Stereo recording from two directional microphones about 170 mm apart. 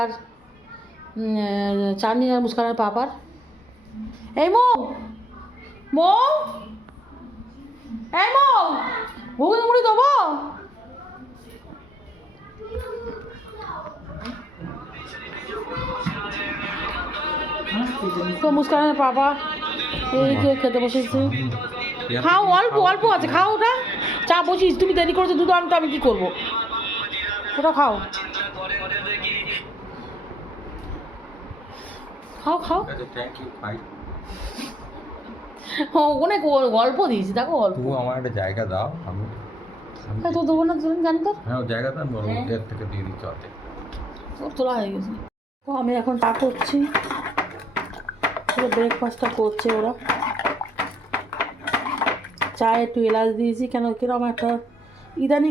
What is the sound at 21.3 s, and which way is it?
Music, 45° left (ahead or behind).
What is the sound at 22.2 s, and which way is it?
A woman's voice, 5° left (ahead or behind).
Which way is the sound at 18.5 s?
15° left (ahead or behind).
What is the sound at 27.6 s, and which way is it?
Speech, 20° left (ahead or behind).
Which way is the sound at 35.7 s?
5° left (ahead or behind).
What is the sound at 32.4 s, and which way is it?
A woman's voice, 5° left (ahead or behind).